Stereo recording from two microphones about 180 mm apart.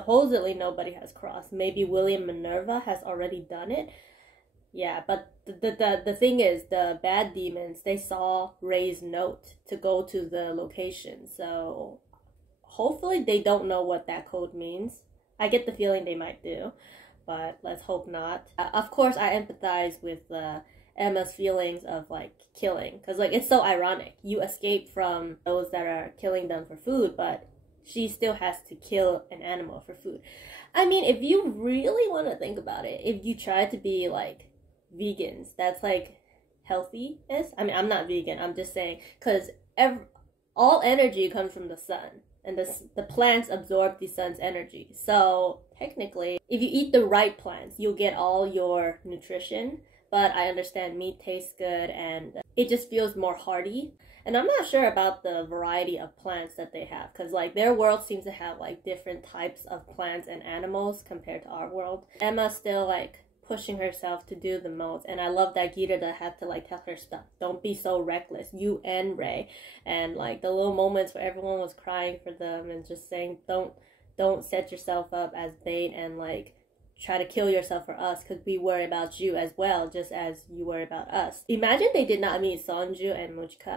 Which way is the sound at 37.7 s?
25° left (ahead or behind).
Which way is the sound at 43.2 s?
25° left (ahead or behind).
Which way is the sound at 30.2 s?
25° left (ahead or behind).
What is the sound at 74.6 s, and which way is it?
Speech, 25° left (ahead or behind).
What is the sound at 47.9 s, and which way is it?
Speech, 25° left (ahead or behind).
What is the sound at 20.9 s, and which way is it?
A woman's voice, 25° left (ahead or behind).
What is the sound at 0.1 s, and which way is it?
Speech, 20° left (ahead or behind).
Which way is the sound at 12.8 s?
25° left (ahead or behind).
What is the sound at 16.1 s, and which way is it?
Speech, 25° left (ahead or behind).